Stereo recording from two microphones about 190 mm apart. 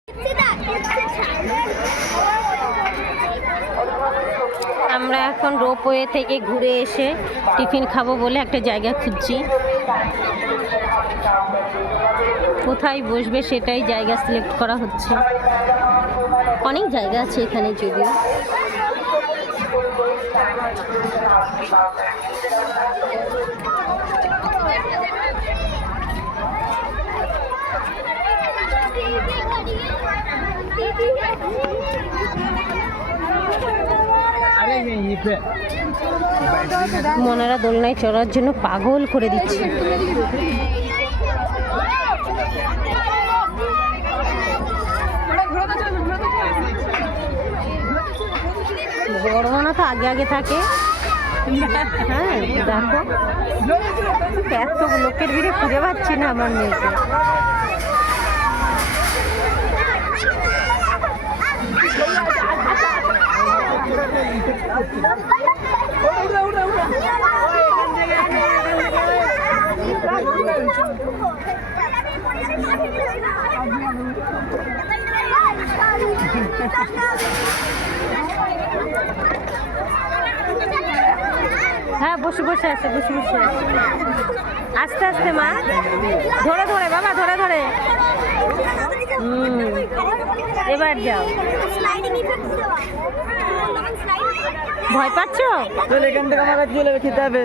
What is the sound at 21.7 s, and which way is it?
Speech, 60° left (ahead or behind).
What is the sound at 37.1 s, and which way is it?
Speech, 5° left (ahead or behind).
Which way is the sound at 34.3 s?
25° left (ahead or behind).